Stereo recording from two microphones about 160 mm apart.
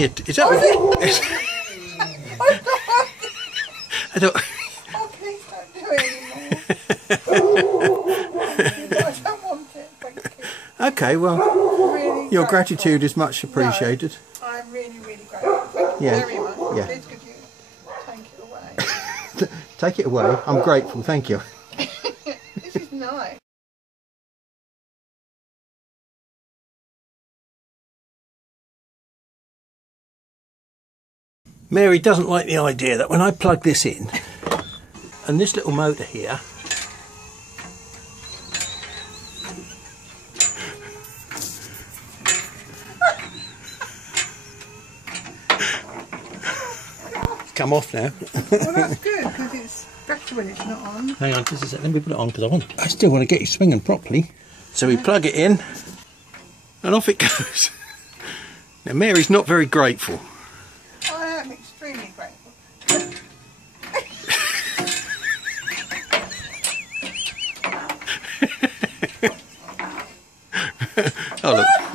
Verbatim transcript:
Is that what it? I don't. Oh, please don't do it anymore. I don't want it, thank you. Okay, well, really your grateful. Gratitude is much appreciated. No, I'm really, really grateful. Thank you yeah. very much. Yeah. Please could you take it away? Take it away? I'm grateful, thank you. This is nice. Mary doesn't like the idea that when I plug this in, and this little motor here, it's come off now. Well, that's good, because it's better when it's not on. Hang on just a second, let me put it on, because I want I still want to get you swinging properly. So we plug it in, and off it goes. Now Mary's not very grateful. Extremely grateful. Oh look.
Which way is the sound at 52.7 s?
75° left (ahead or behind).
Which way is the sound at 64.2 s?
5° right (ahead or behind).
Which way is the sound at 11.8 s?
15° right (ahead or behind).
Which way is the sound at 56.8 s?
5° right (ahead or behind).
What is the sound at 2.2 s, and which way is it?
Laughter, centre (ahead or behind).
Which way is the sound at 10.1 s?
10° right (ahead or behind).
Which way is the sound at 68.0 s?
5° right (ahead or behind).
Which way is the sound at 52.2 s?
50° left (ahead or behind).